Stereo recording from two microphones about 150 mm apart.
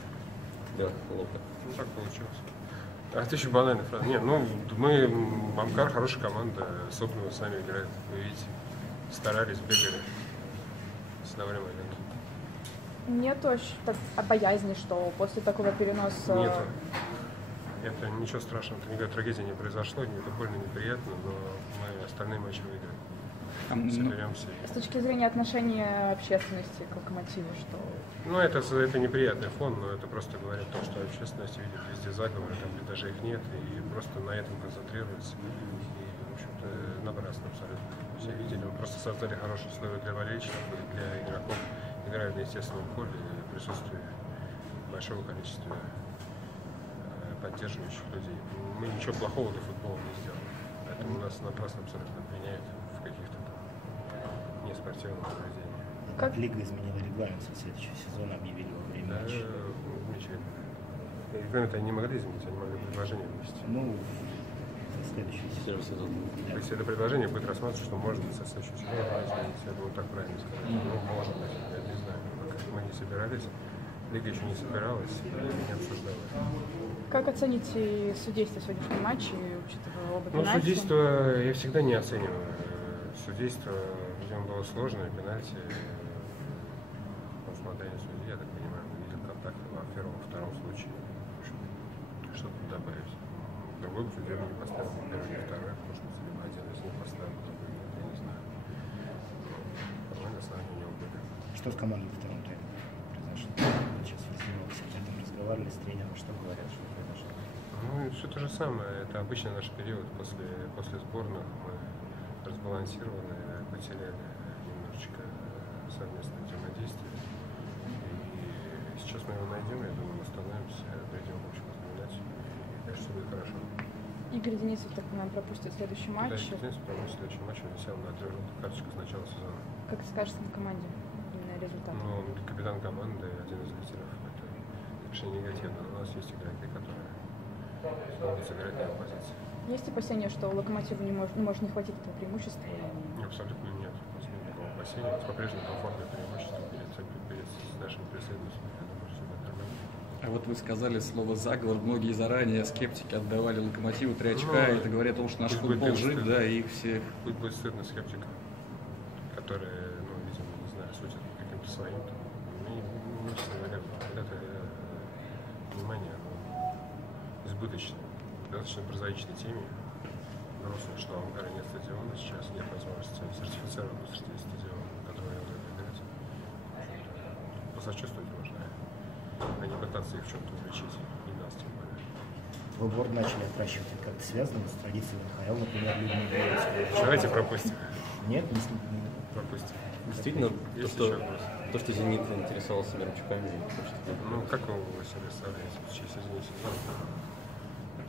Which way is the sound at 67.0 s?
10° right (ahead or behind).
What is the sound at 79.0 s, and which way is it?
Speech, 30° left (ahead or behind).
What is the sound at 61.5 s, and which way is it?
Speech, 20° right (ahead or behind).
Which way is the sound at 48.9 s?
5° left (ahead or behind).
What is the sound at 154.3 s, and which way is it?
A man's voice, 85° left.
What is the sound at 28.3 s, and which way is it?
Speech, 5° right (ahead or behind).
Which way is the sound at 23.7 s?
90° left.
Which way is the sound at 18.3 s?
Centre (ahead or behind).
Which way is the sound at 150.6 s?
75° left (ahead or behind).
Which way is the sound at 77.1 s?
35° left (ahead or behind).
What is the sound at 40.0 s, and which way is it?
Speech, 5° left (ahead or behind).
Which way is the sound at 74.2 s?
15° right (ahead or behind).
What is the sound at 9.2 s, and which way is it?
Speech, 5° right (ahead or behind).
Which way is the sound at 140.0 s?
30° left (ahead or behind).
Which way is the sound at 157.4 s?
10° right (ahead or behind).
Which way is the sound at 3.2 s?
5° right (ahead or behind).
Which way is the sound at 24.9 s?
40° left (ahead or behind).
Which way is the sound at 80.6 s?
10° right (ahead or behind).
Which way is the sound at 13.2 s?
35° left (ahead or behind).